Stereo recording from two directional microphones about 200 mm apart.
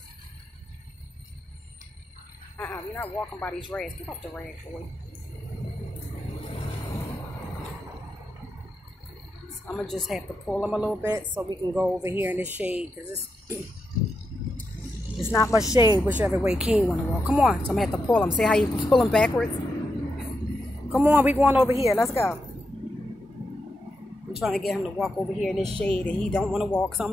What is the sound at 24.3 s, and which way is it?
Speech, centre (ahead or behind).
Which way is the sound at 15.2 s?
15° left (ahead or behind).